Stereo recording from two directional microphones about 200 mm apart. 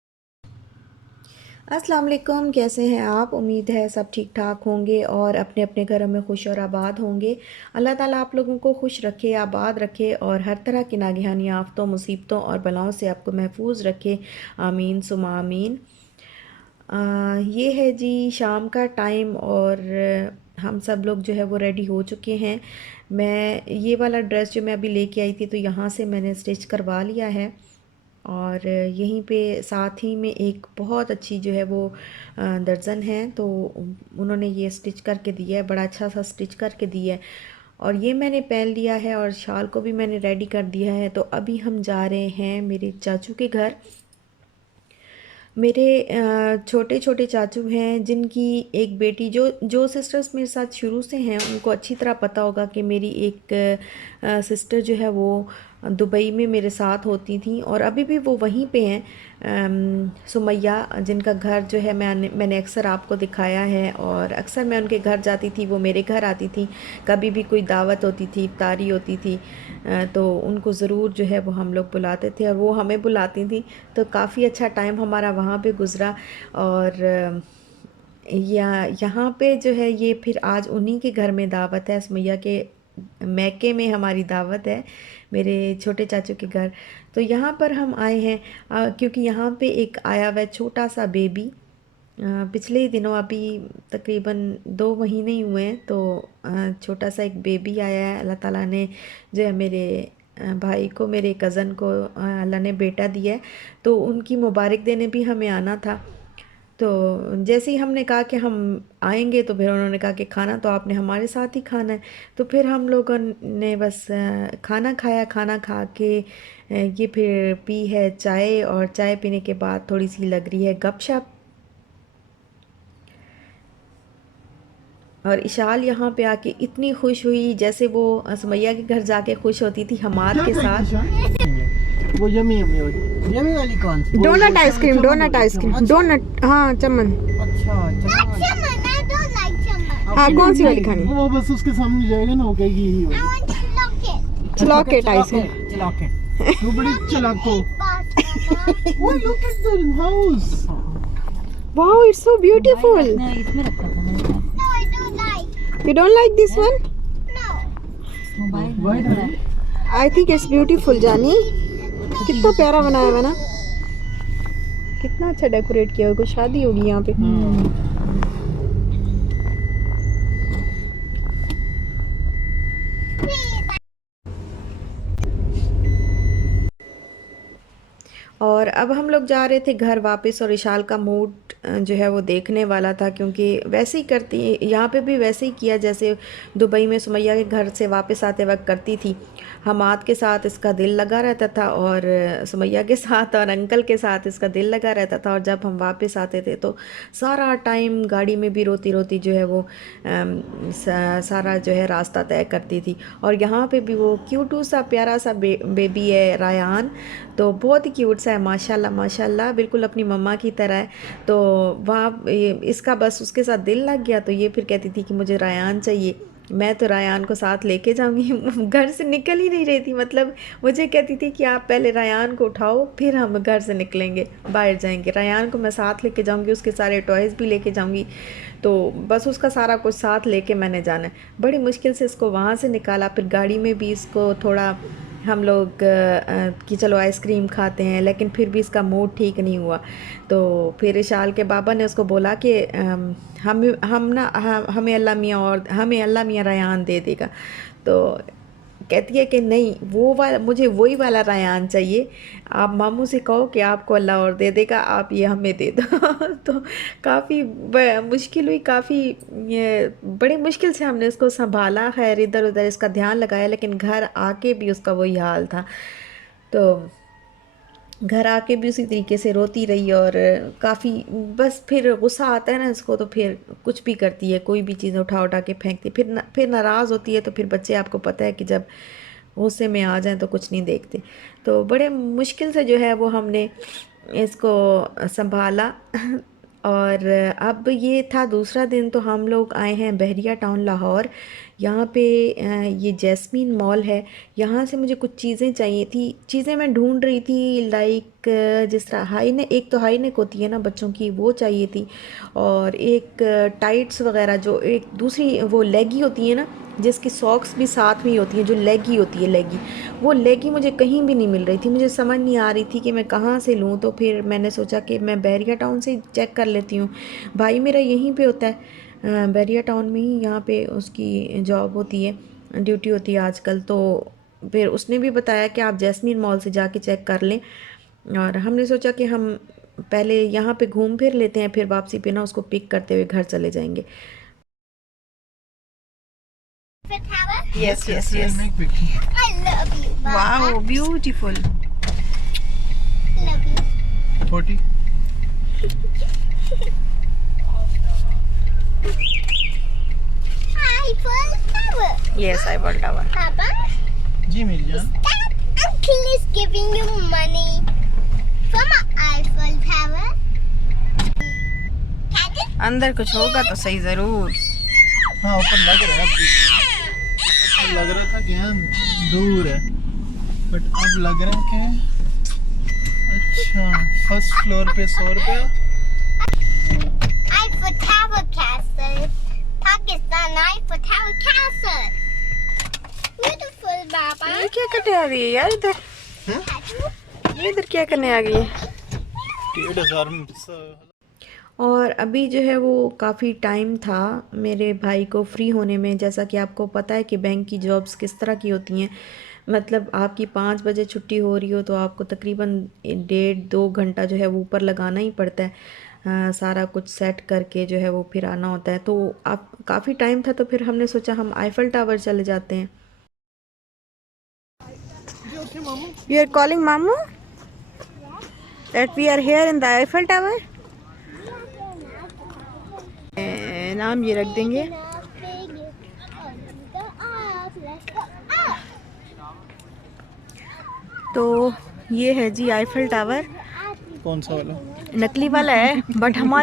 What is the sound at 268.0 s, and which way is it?
Speech, 50° right (ahead or behind).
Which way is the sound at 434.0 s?
50° right (ahead or behind).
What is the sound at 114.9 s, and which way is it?
Speech, 40° right (ahead or behind).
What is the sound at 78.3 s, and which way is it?
Speech, 45° right (ahead or behind).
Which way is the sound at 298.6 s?
45° right (ahead or behind).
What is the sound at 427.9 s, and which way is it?
Children playing, centre (ahead or behind).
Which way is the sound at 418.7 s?
10° right (ahead or behind).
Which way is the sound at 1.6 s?
40° right (ahead or behind).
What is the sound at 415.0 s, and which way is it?
Speech, 15° right (ahead or behind).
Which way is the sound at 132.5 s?
Centre (ahead or behind).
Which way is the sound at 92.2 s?
45° right (ahead or behind).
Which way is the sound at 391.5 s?
45° right (ahead or behind).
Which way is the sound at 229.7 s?
45° right (ahead or behind).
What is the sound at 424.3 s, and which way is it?
Speech, 5° right (ahead or behind).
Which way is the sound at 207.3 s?
50° right (ahead or behind).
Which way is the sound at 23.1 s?
40° right (ahead or behind).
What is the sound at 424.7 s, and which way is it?
Child singing, 25° right (ahead or behind).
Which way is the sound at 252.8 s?
45° right (ahead or behind).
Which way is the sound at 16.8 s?
40° right (ahead or behind).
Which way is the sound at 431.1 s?
10° right (ahead or behind).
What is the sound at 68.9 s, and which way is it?
Speech, 45° right (ahead or behind).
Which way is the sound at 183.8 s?
45° right (ahead or behind).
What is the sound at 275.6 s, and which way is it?
Speech, 45° right (ahead or behind).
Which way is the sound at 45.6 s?
40° right (ahead or behind).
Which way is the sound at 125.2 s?
45° right (ahead or behind).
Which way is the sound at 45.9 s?
40° right (ahead or behind).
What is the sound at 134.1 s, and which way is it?
Speech, 45° right (ahead or behind).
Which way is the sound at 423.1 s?
5° right (ahead or behind).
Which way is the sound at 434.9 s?
5° right (ahead or behind).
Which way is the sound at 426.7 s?
25° right (ahead or behind).